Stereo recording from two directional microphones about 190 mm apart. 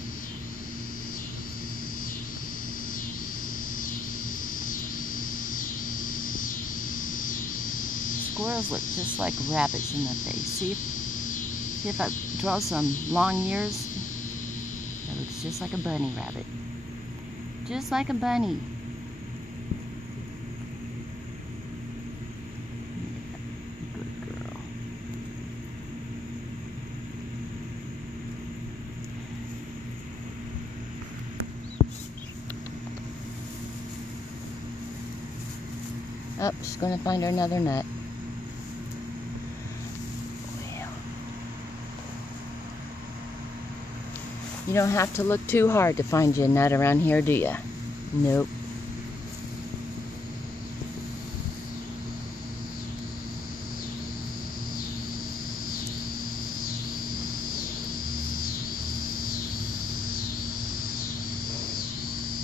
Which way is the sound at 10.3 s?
45° left (ahead or behind).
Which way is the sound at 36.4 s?
15° left (ahead or behind).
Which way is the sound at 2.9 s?
45° left (ahead or behind).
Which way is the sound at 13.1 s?
5° right (ahead or behind).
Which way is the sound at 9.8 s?
45° left (ahead or behind).